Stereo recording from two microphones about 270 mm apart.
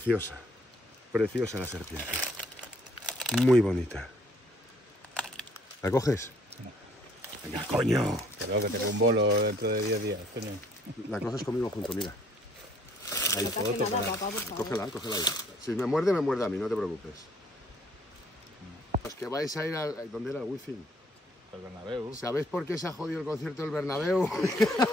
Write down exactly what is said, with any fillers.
Preciosa, preciosa la serpiente. Muy bonita. ¿La coges? Venga, coño. Pero que tengo un bolo dentro de diez días, coño. La coges conmigo junto, mira. Ahí, no todo nada, papá, por favor. Cógela, cógela ahí. Si me muerde, me muerde a mí, no te preocupes. Los que vais a ir al... ¿Dónde era el wifi? El Bernabéu. ¿Sabéis por qué se ha jodido el concierto del Bernabéu?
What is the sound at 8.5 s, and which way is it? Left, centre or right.
Speech, right.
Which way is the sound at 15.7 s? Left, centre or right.
Centre.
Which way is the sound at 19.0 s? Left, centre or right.
Centre.